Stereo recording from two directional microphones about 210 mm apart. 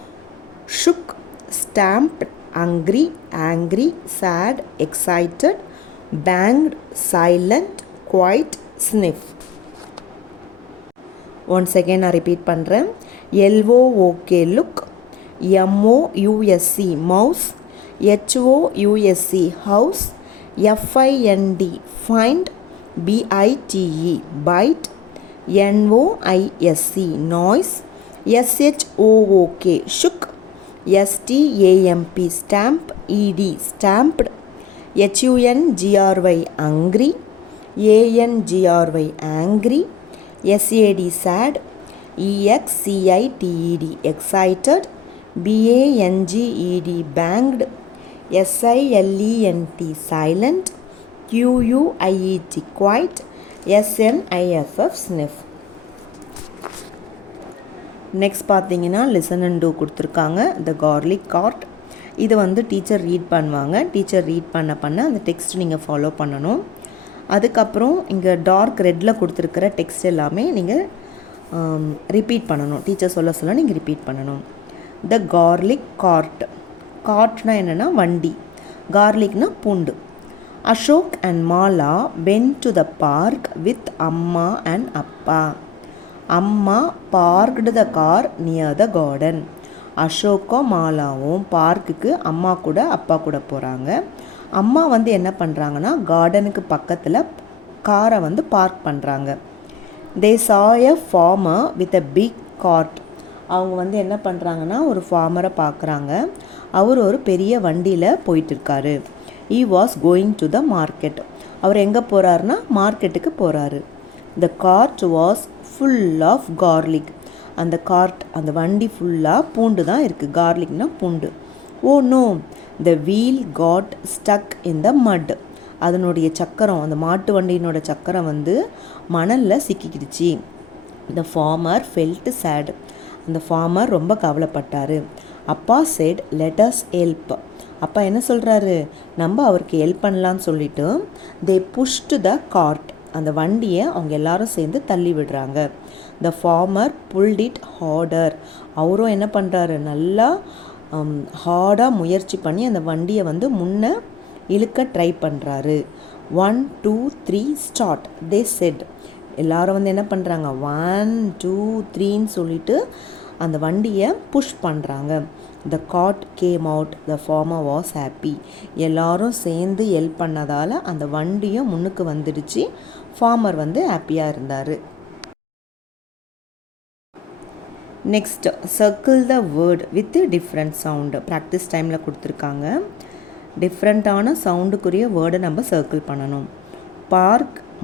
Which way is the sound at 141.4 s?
20° left (ahead or behind).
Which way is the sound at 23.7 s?
40° left (ahead or behind).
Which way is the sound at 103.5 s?
20° left (ahead or behind).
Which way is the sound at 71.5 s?
40° left (ahead or behind).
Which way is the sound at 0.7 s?
45° left (ahead or behind).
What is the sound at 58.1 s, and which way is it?
A woman's voice, 35° left (ahead or behind).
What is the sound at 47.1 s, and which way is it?
A woman's voice, 35° left (ahead or behind).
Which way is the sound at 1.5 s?
40° left (ahead or behind).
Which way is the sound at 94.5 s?
35° left (ahead or behind).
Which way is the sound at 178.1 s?
40° left (ahead or behind).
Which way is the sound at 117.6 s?
30° left (ahead or behind).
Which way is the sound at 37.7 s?
25° left (ahead or behind).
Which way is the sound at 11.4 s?
35° left (ahead or behind).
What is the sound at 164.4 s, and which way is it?
A woman's voice, 25° left (ahead or behind).